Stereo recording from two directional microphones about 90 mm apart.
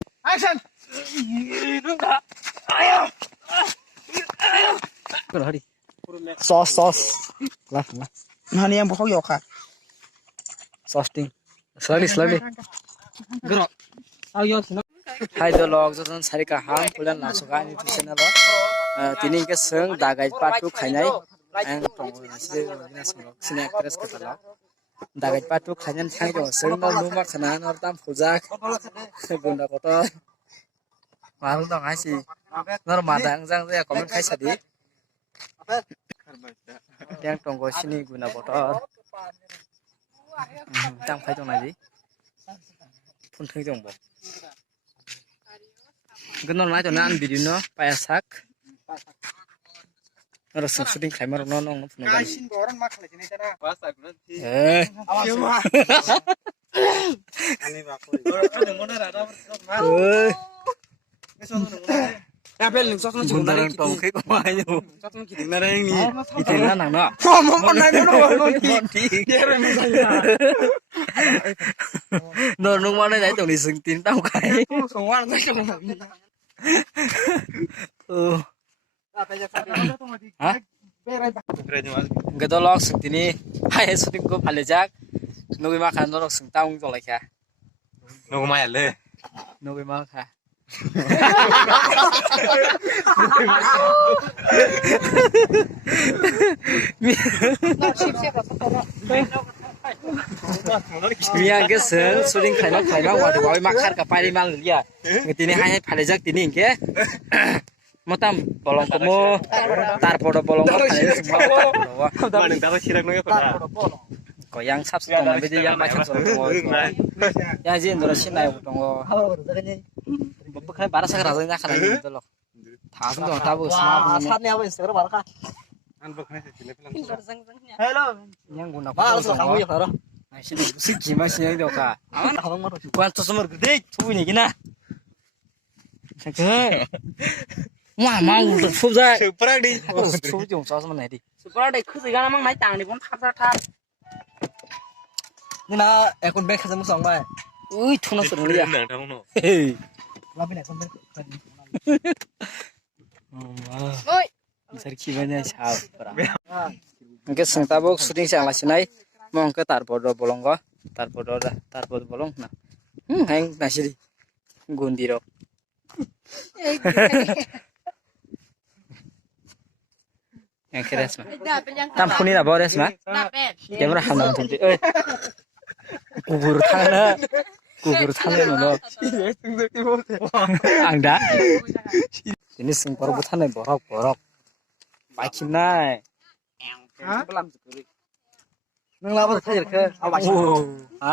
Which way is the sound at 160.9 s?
25° left (ahead or behind).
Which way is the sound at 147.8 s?
5° right (ahead or behind).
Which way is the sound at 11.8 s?
5° left (ahead or behind).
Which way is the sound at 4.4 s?
30° left (ahead or behind).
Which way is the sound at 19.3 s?
5° left (ahead or behind).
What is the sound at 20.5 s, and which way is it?
Speech, 30° left (ahead or behind).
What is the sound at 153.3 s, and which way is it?
Speech, 10° left (ahead or behind).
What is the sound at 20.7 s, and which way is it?
A man's voice, 10° left (ahead or behind).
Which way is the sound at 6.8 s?
25° left (ahead or behind).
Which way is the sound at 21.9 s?
30° left (ahead or behind).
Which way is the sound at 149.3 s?
5° right (ahead or behind).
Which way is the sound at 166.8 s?
20° left (ahead or behind).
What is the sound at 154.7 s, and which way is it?
Speech, centre (ahead or behind).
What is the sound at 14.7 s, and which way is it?
Speech, 35° left (ahead or behind).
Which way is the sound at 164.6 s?
30° right (ahead or behind).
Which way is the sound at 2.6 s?
30° left (ahead or behind).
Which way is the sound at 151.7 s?
10° left (ahead or behind).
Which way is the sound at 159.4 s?
30° right (ahead or behind).